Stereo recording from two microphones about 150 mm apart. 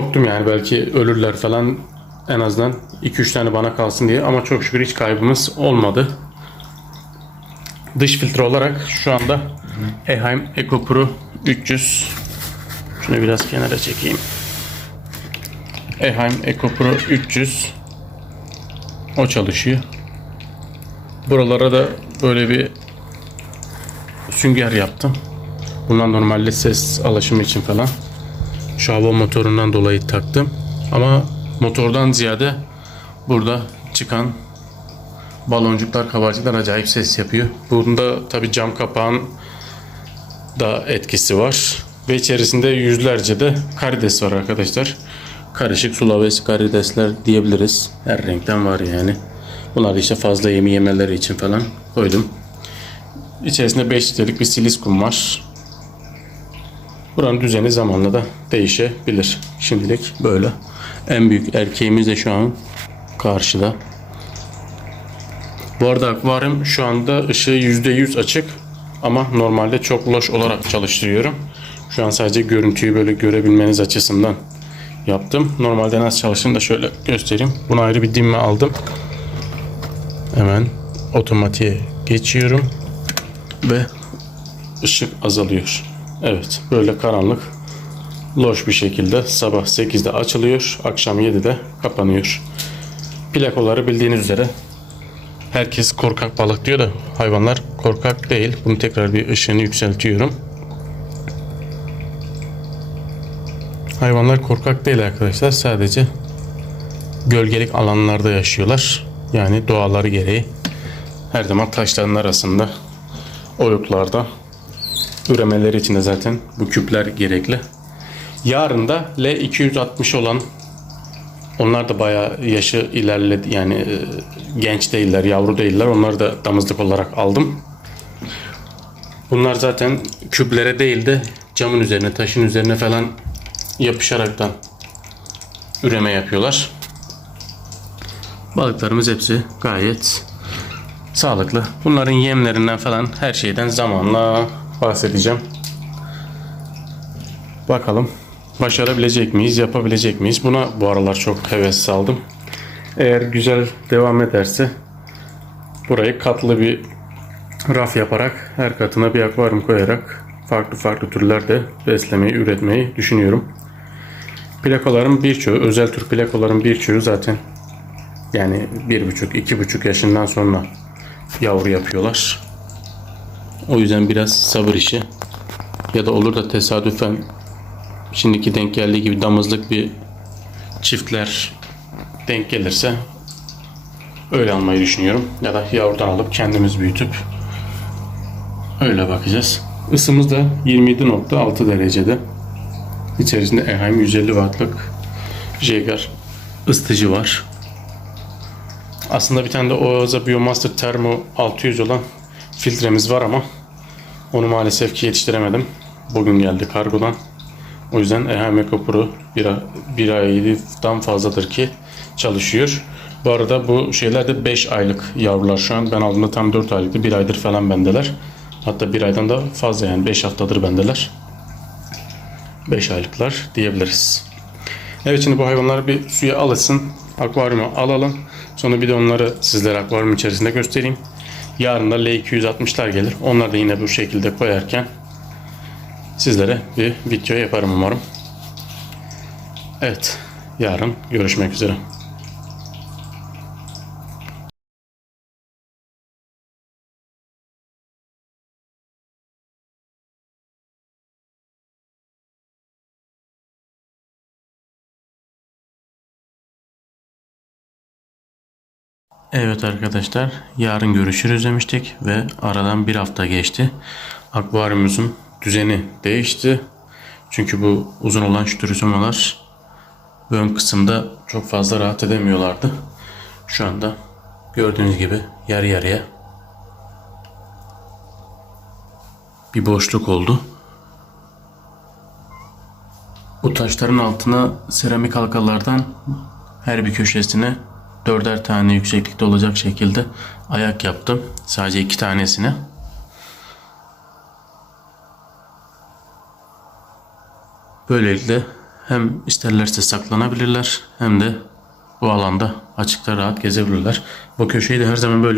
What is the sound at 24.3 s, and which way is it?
Speech, 10° right (ahead or behind).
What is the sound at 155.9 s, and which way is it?
Speech, 10° right (ahead or behind).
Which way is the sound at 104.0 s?
5° left (ahead or behind).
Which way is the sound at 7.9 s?
5° right (ahead or behind).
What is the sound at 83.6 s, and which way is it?
Speech, 5° right (ahead or behind).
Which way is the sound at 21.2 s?
Centre (ahead or behind).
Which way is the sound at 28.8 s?
5° left (ahead or behind).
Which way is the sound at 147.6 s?
10° right (ahead or behind).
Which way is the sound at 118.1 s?
15° left (ahead or behind).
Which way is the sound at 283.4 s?
20° left (ahead or behind).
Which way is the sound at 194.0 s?
5° left (ahead or behind).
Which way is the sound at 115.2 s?
15° left (ahead or behind).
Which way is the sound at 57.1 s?
5° left (ahead or behind).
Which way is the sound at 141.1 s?
25° right (ahead or behind).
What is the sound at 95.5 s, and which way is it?
A man's voice, 5° right (ahead or behind).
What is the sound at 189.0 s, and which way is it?
Speech, 5° left (ahead or behind).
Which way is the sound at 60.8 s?
Centre (ahead or behind).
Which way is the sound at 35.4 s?
25° right (ahead or behind).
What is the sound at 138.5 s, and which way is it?
Speech, 5° right (ahead or behind).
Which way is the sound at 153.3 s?
15° right (ahead or behind).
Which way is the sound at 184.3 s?
Centre (ahead or behind).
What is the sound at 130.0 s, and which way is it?
Speech, centre (ahead or behind).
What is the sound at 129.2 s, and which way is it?
Speech, 5° left (ahead or behind).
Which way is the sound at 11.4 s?
Centre (ahead or behind).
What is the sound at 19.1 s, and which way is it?
Speech, 5° right (ahead or behind).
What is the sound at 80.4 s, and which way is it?
Speech, centre (ahead or behind).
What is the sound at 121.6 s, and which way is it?
Speech, 5° left (ahead or behind).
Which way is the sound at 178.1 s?
Centre (ahead or behind).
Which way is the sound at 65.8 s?
5° left (ahead or behind).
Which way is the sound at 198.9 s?
5° right (ahead or behind).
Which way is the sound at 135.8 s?
5° right (ahead or behind).